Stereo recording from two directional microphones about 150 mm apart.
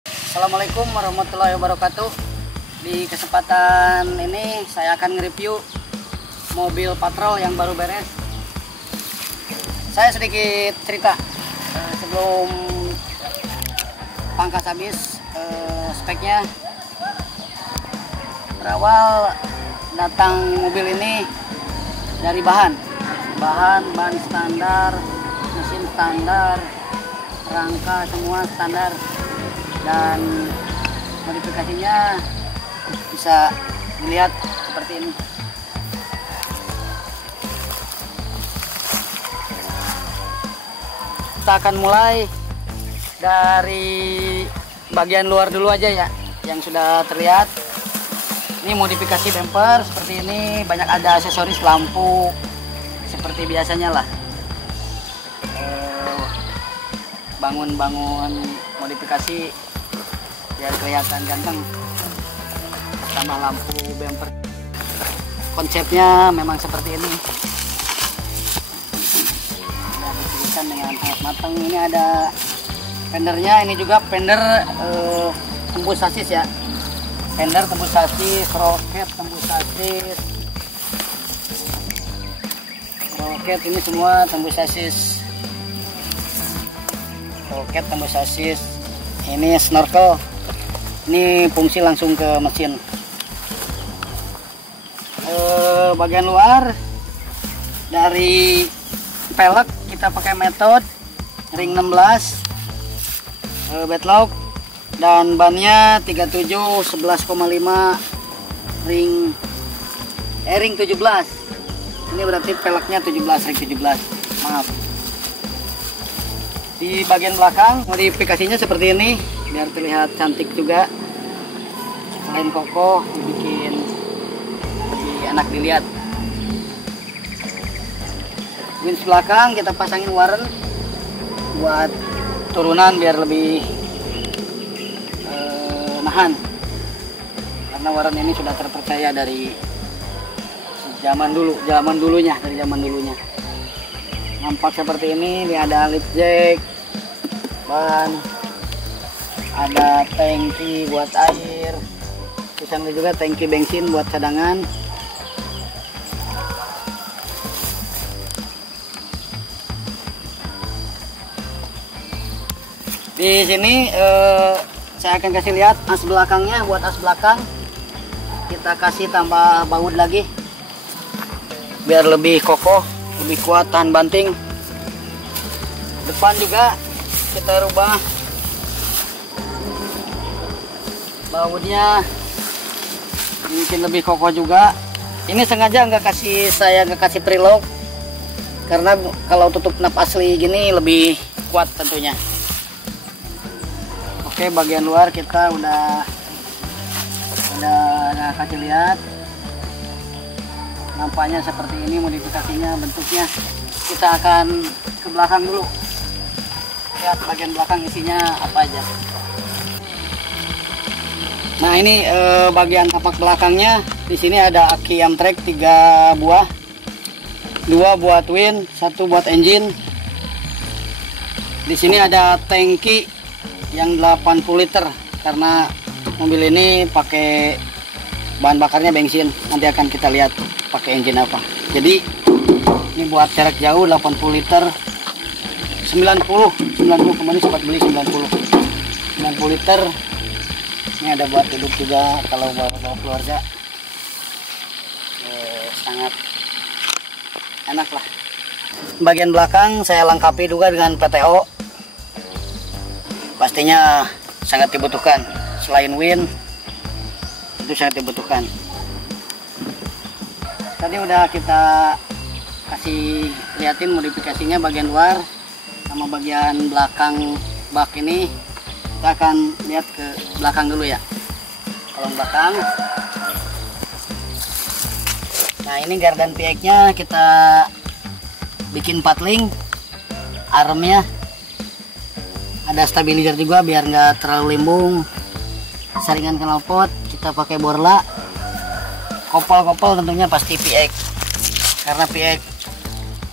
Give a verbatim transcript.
Assalamualaikum warahmatullahi wabarakatuh. Di kesempatan ini saya akan nge-review mobil patrol yang baru beres. Saya sedikit cerita uh, sebelum pangkas habis. uh, speknya berawal datang mobil ini dari bahan bahan ban standar, mesin standar, rangka semua standar, dan modifikasinya bisa dilihat seperti ini. Kita akan mulai dari bagian luar dulu aja ya, yang sudah terlihat. Ini modifikasi bumper seperti ini, banyak ada aksesoris lampu seperti biasanya lah. Bangun-bangun modifikasi biar kelihatan ganteng, tambah lampu bumper. Konsepnya memang seperti ini, sudah dipilihkan dengan sangat matang. Ini ada fendernya, ini juga fender eh, tembus sasis ya, fender tembus sasis, roket tembus sasis, roket ini semua tembus sasis, roket tembus sasis. Ini snorkel, ini fungsi langsung ke mesin. E, bagian luar dari pelek kita pakai metode ring enam belas, e, bedlock, dan bannya tiga puluh tujuh sebelas koma lima ring eh ring tujuh belas. Ini berarti peleknya tujuh belas, ring tujuh belas. Maaf. Di bagian belakang modifikasinya seperti ini biar terlihat cantik juga. Selain kokoh, dibikin lebih enak dilihat. Winch belakang kita pasangin waren buat turunan biar lebih eh, nahan. Karena waren ini sudah terpercaya dari zaman dulu, zaman dulunya, dari zaman dulunya. Nampak seperti ini. Ini ada lift jack, ban, ada tangki buat air, di sana juga tangki bensin buat cadangan. Di sini eh, saya akan kasih lihat as belakangnya. Buat as belakang kita kasih tambah baut lagi biar lebih kokoh, lebih kuat tahan banting. Depan juga kita rubah bautnya, mungkin lebih kokoh juga. Ini sengaja nggak kasih saya nggak kasih prelock karena kalau tutup nap asli gini lebih kuat tentunya. Oke, bagian luar kita udah udah, udah kasih lihat. Nampaknya seperti ini modifikasinya, bentuknya. Kita akan ke belakang dulu, lihat bagian belakang isinya apa aja. Nah ini eh, bagian tapak belakangnya. Di sini ada aki Amtrek tiga buah, dua buat win, satu buat engine. Di sini ada tangki yang delapan puluh liter karena mobil ini pakai bahan bakarnya bensin. Nanti akan kita lihat pakai engine apa. Jadi ini buat jarak jauh delapan puluh liter, sembilan puluh kemarin sempat beli sembilan puluh liter. Ini ada buat hidup juga kalau bawa, bawa keluarga. Eh, sangat enak lah. Bagian belakang saya lengkapi juga dengan P T O. Pastinya sangat dibutuhkan. Selain win itu sangat dibutuhkan. Tadi udah kita kasih liatin modifikasinya bagian luar sama bagian belakang bak ini. Kita akan lihat ke belakang dulu ya, kolong belakang. Nah ini gardan P X-nya kita bikin patling, armnya ada stabilizer juga biar nggak terlalu limbung. Saringan knalpot kita pakai Borla. Kopel-kopel tentunya pasti P X karena P X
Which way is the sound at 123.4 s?
15° right (ahead or behind).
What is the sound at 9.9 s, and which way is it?
Speech, centre (ahead or behind).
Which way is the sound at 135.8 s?
10° right (ahead or behind).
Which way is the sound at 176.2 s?
10° right (ahead or behind).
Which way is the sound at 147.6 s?
15° right (ahead or behind).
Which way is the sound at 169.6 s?
25° right (ahead or behind).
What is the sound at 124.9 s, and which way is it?
Music, 15° right (ahead or behind).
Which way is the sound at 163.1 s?
10° right (ahead or behind).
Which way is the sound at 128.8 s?
10° right (ahead or behind).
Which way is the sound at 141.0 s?
15° right (ahead or behind).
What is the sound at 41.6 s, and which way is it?
Music, 20° right (ahead or behind).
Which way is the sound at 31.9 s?
10° right (ahead or behind).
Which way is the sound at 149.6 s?
10° right (ahead or behind).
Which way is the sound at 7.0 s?
10° right (ahead or behind).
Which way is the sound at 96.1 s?
15° right (ahead or behind).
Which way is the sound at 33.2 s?
Centre (ahead or behind).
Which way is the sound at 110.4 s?
5° right (ahead or behind).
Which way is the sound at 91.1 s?
10° right (ahead or behind).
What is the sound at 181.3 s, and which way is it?
Speech, 15° right (ahead or behind).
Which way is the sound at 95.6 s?
15° right (ahead or behind).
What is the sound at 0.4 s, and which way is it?
Speech, 10° right (ahead or behind).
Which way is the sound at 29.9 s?
15° right (ahead or behind).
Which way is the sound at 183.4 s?
10° right (ahead or behind).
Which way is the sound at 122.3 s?
15° right (ahead or behind).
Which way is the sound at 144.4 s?
15° right (ahead or behind).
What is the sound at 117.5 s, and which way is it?
Speech, 15° right (ahead or behind).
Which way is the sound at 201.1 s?
15° right (ahead or behind).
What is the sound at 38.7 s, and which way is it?
Music, 15° right (ahead or behind).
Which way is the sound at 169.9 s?
10° right (ahead or behind).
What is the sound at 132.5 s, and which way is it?
Speech, 10° right (ahead or behind).